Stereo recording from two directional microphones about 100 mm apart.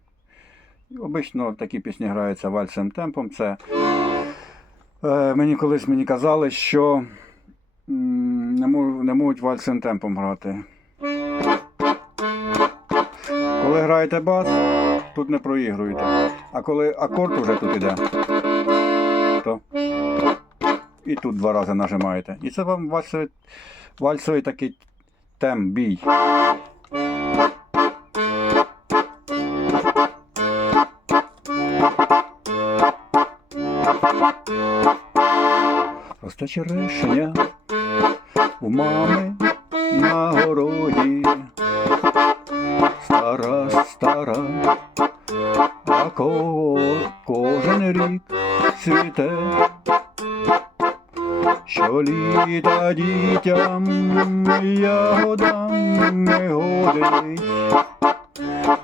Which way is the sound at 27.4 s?
25° right (ahead or behind).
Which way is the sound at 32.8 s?
25° right (ahead or behind).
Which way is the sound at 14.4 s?
20° right (ahead or behind).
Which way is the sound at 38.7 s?
75° right (ahead or behind).